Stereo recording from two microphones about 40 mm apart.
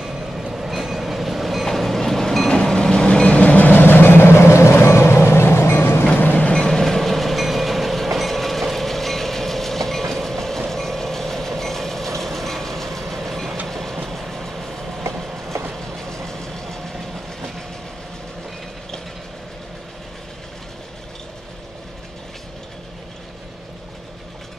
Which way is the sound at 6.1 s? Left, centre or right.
Left.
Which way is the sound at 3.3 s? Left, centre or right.
Left.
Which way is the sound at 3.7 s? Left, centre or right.
Left.